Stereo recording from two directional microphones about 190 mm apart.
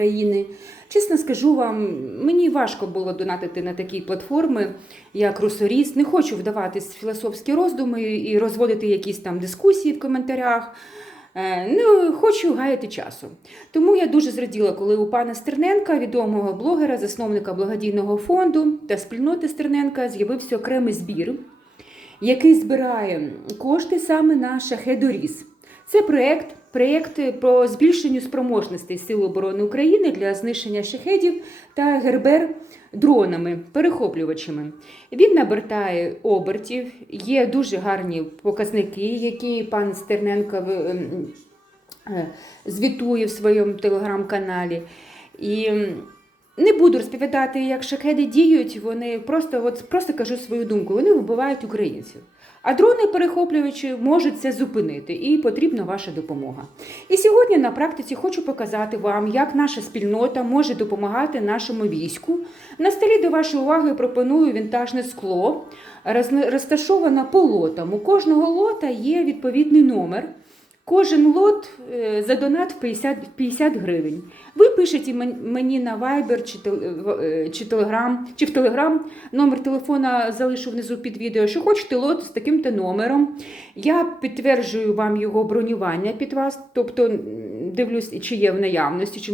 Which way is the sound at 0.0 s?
15° right (ahead or behind).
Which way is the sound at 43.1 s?
Centre (ahead or behind).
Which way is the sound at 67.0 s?
20° right (ahead or behind).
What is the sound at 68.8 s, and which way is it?
A woman's voice, centre (ahead or behind).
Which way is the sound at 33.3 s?
Centre (ahead or behind).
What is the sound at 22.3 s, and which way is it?
Speech, 15° right (ahead or behind).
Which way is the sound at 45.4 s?
Centre (ahead or behind).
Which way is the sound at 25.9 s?
Centre (ahead or behind).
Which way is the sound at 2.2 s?
Centre (ahead or behind).